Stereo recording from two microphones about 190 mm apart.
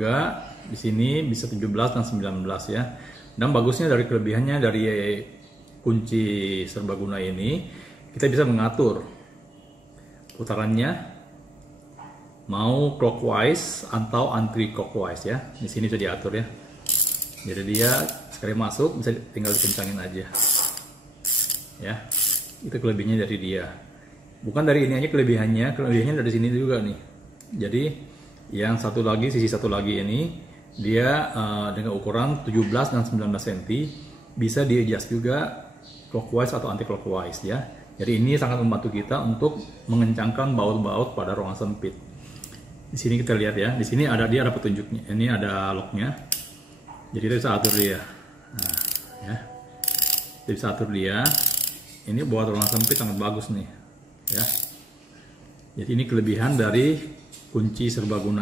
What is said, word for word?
Juga di sini bisa tujuh belas dan sembilan belas ya. Dan bagusnya dari kelebihannya dari kunci serbaguna ini, kita bisa mengatur putarannya mau clockwise atau anti clockwise ya. Di sini bisa diatur ya. Jadi dia sekali masuk bisa tinggal dikencangin aja. Ya. Itu kelebihannya dari dia. Bukan dari ini aja kelebihannya, kelebihannya dari sini juga nih. Jadi yang satu lagi, sisi satu lagi ini dia uh, dengan ukuran tujuh belas dan sembilan belas sentimeter bisa di adjust juga clockwise atau anti clockwise ya. Jadi ini sangat membantu kita untuk mengencangkan baut-baut pada ruangan sempit. Di sini kita lihat ya, di sini ada dia ada petunjuknya. Ini ada locknya. Jadi kita bisa atur dia. Nah, ya. Kita bisa atur dia. Ini buat ruangan sempit sangat bagus nih, ya. Jadi ini kelebihan dari kunci serbaguna.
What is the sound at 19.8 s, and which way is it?
Speech, centre (ahead or behind).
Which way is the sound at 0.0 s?
5° left (ahead or behind).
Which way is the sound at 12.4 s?
Centre (ahead or behind).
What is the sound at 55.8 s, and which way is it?
Speech, centre (ahead or behind).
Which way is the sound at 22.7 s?
Centre (ahead or behind).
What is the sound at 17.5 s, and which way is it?
Speech, centre (ahead or behind).